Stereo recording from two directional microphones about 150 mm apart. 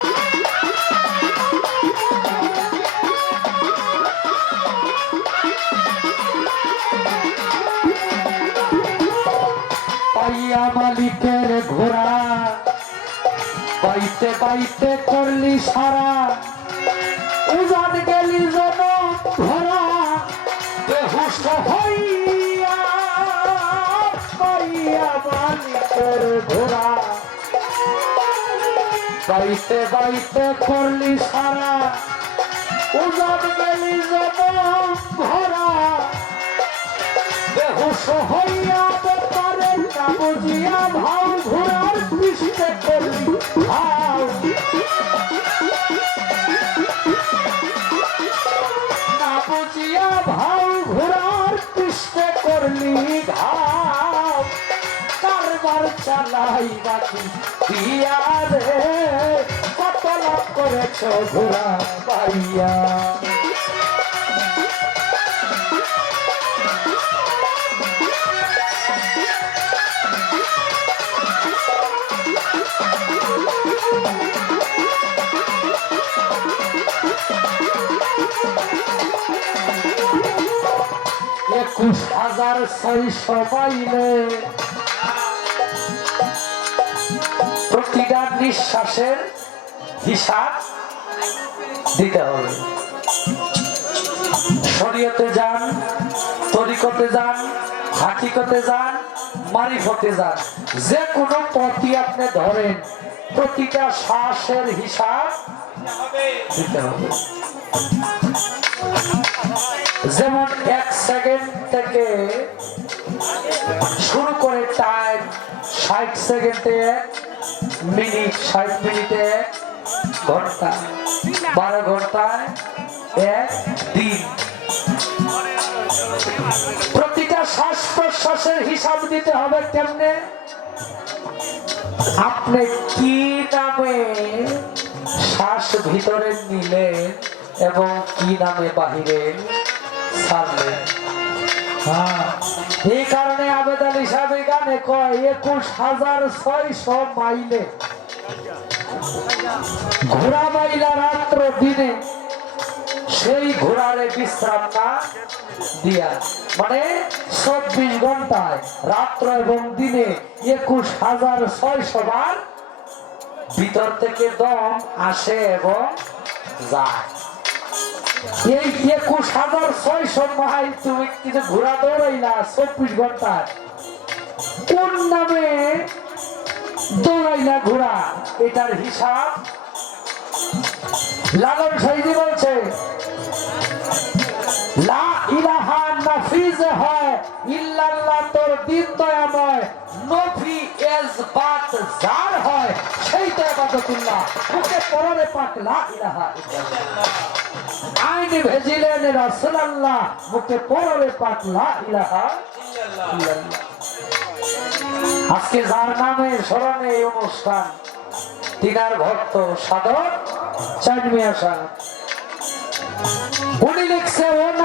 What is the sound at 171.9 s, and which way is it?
A man's voice, 15° left (ahead or behind).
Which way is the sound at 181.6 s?
15° left (ahead or behind).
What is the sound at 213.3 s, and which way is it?
Music, 10° left (ahead or behind).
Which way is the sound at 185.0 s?
15° left (ahead or behind).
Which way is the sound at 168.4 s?
20° left (ahead or behind).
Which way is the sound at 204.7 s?
10° left (ahead or behind).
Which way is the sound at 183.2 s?
10° left (ahead or behind).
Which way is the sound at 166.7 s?
30° right (ahead or behind).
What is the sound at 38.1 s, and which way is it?
Music, 20° left (ahead or behind).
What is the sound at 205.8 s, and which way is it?
Speech, 20° left (ahead or behind).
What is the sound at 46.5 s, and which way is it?
Music, 20° left (ahead or behind).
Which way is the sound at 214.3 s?
15° left (ahead or behind).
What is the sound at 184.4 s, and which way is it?
Music, 10° left (ahead or behind).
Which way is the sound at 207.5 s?
35° right (ahead or behind).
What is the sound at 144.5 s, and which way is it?
A man's voice, 20° left (ahead or behind).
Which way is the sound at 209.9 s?
15° left (ahead or behind).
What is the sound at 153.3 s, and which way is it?
A man's voice, 15° left (ahead or behind).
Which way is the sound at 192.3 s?
20° left (ahead or behind).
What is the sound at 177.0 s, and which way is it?
Speech, 15° left (ahead or behind).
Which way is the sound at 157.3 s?
20° left (ahead or behind).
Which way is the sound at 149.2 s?
20° left (ahead or behind).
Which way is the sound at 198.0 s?
15° left (ahead or behind).